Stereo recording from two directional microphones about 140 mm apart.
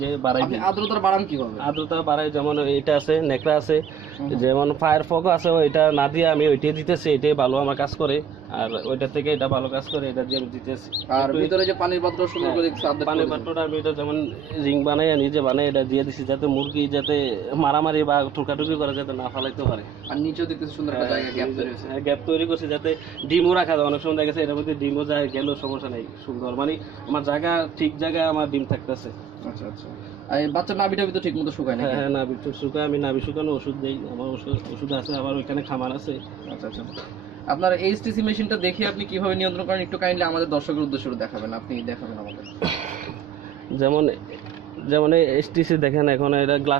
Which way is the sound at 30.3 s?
15° right (ahead or behind).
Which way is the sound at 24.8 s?
25° right (ahead or behind).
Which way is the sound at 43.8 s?
60° right (ahead or behind).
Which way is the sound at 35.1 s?
30° right (ahead or behind).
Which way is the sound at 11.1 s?
15° right (ahead or behind).